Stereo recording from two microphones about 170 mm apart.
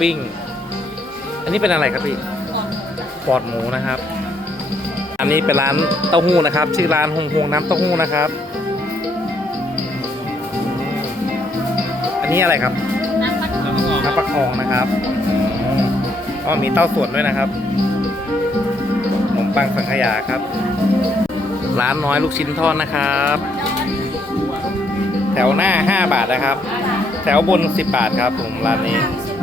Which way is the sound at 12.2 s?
15° right (ahead or behind).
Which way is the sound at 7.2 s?
25° right (ahead or behind).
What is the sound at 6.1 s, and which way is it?
Speech, 25° right (ahead or behind).